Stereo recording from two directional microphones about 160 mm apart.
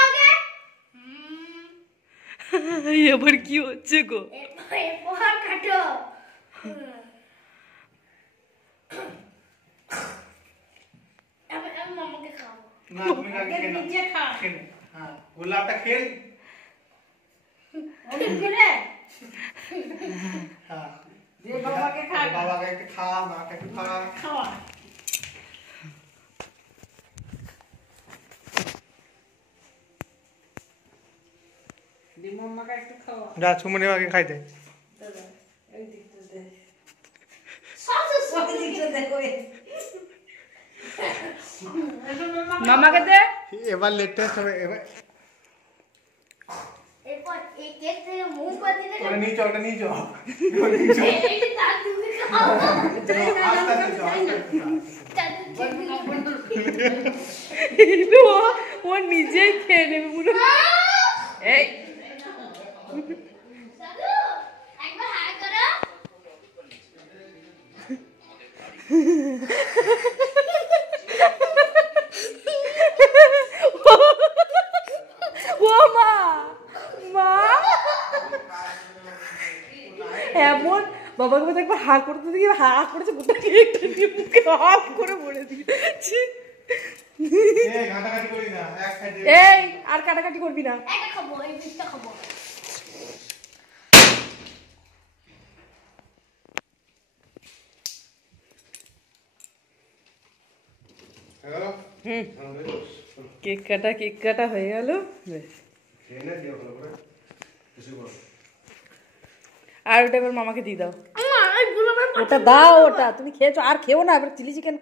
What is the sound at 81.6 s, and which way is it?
A woman's voice, 20° right (ahead or behind).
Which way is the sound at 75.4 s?
20° right (ahead or behind).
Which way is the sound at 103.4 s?
Centre (ahead or behind).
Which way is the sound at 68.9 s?
20° right (ahead or behind).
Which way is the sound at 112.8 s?
20° left (ahead or behind).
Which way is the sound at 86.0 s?
45° right (ahead or behind).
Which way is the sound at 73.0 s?
20° right (ahead or behind).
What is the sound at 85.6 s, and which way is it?
Speech, 30° right (ahead or behind).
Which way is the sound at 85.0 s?
15° right (ahead or behind).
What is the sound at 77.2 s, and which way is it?
Babbling, 15° right (ahead or behind).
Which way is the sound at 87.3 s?
10° right (ahead or behind).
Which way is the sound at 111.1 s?
15° left (ahead or behind).